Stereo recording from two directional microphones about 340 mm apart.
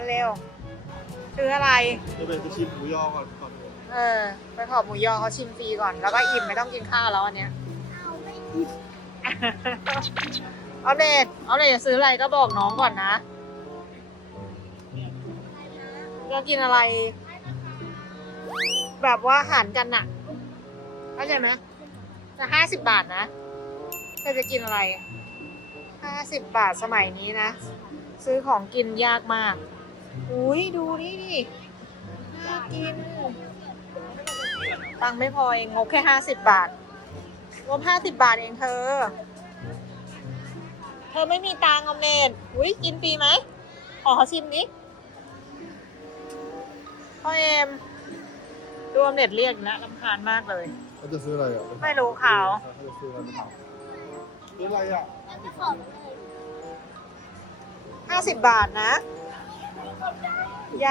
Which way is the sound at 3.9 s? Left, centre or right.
Centre.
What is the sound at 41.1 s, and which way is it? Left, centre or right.
A woman's voice, left.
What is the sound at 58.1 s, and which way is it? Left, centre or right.
Speech, centre.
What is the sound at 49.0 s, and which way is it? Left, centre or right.
Speech, centre.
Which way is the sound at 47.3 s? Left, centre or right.
Centre.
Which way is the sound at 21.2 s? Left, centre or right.
Centre.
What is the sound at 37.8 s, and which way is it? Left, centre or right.
A woman's voice, centre.